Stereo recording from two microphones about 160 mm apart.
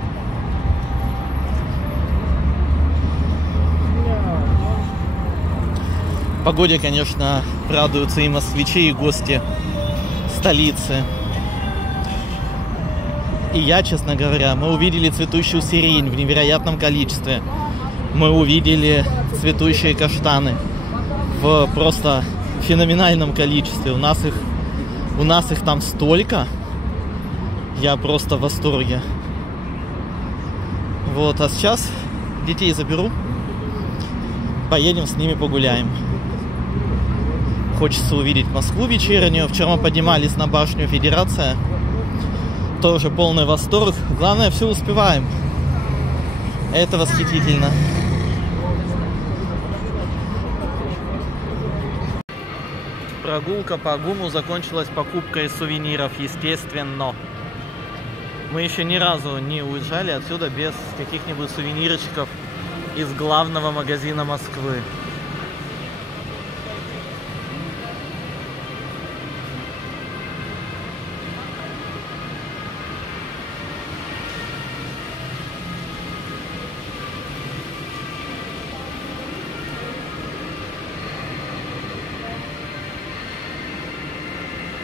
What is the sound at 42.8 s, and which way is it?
Speech, 25° right (ahead or behind).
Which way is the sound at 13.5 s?
25° right (ahead or behind).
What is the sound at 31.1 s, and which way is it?
Speech, 25° right (ahead or behind).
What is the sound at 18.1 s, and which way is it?
Speech, 40° right (ahead or behind).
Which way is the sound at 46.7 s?
25° right (ahead or behind).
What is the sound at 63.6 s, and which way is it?
Speech, 15° right (ahead or behind).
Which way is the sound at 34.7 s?
30° right (ahead or behind).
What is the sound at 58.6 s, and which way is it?
Speech, 15° right (ahead or behind).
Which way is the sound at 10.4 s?
25° right (ahead or behind).